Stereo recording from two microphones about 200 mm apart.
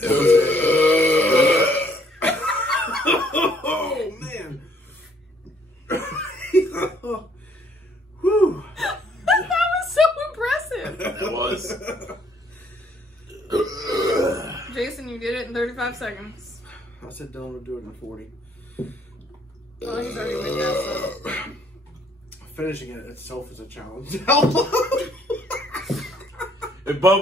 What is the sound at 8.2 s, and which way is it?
Whimper, 10° left (ahead or behind).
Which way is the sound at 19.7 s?
10° left (ahead or behind).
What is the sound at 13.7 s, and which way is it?
Burping, 15° right (ahead or behind).